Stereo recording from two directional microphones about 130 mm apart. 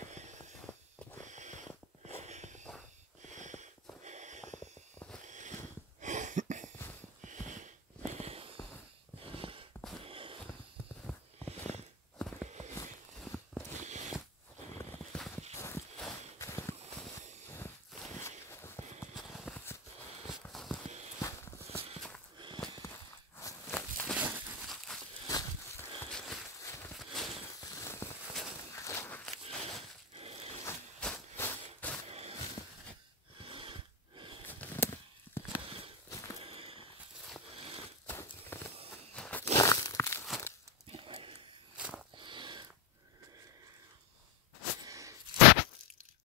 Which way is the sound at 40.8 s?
45° right (ahead or behind).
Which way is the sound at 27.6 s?
25° left (ahead or behind).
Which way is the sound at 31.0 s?
10° left (ahead or behind).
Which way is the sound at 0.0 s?
65° right (ahead or behind).